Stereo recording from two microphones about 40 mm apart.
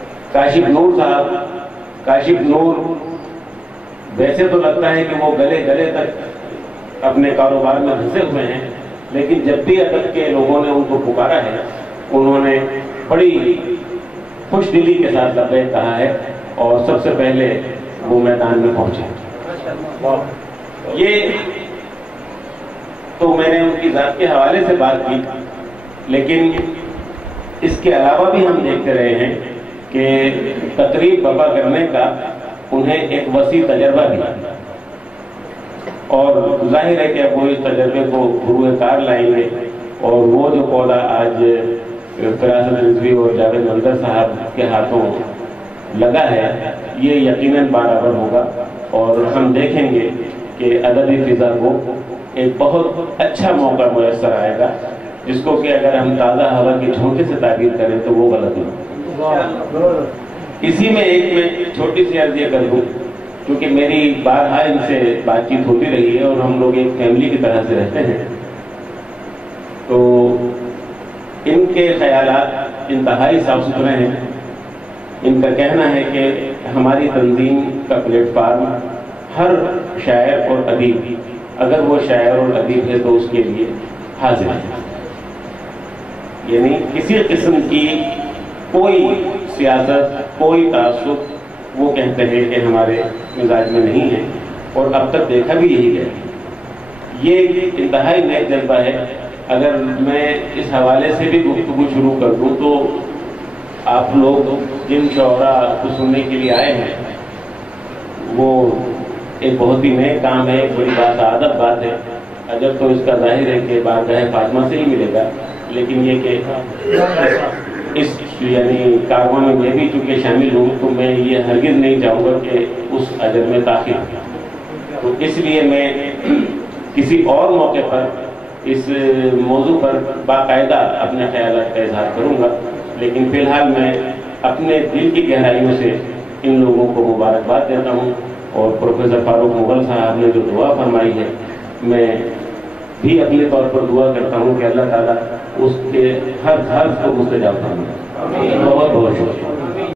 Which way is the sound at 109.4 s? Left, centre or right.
Right.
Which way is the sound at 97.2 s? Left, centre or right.
Right.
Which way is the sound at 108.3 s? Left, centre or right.
Right.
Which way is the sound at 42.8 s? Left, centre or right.
Right.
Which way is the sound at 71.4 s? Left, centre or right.
Right.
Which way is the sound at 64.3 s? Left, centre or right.
Right.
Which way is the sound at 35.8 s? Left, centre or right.
Right.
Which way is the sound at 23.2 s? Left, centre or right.
Right.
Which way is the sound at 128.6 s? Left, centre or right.
Right.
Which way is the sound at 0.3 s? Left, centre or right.
Right.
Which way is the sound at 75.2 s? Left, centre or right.
Right.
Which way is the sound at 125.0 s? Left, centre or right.
Right.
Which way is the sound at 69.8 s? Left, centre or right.
Right.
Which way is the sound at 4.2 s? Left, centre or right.
Right.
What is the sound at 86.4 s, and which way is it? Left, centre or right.
A man's voice, right.